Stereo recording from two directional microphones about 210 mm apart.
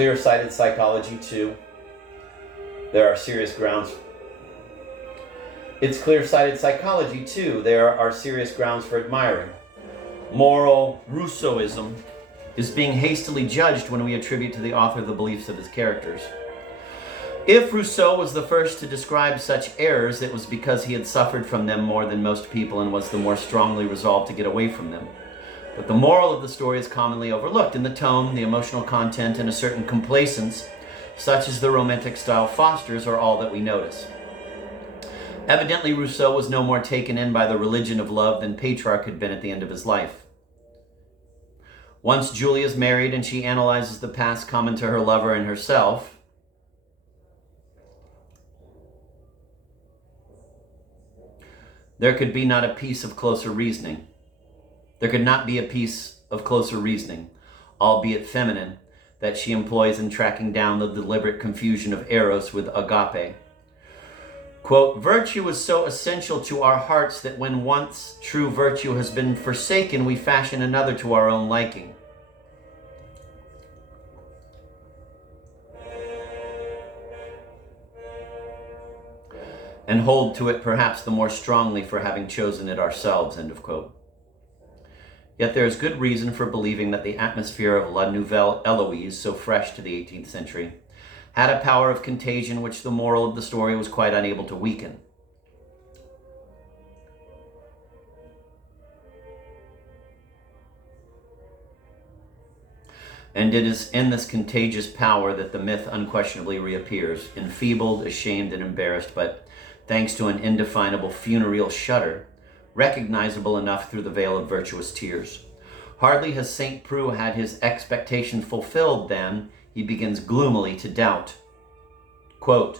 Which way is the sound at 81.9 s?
50° left (ahead or behind).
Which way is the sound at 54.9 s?
50° left (ahead or behind).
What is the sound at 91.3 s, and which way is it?
Speech, 50° left (ahead or behind).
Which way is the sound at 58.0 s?
50° left (ahead or behind).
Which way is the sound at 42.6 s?
50° left (ahead or behind).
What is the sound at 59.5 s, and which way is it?
Speech, 50° left (ahead or behind).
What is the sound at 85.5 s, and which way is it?
Speech, 50° left (ahead or behind).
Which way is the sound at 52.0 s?
50° left (ahead or behind).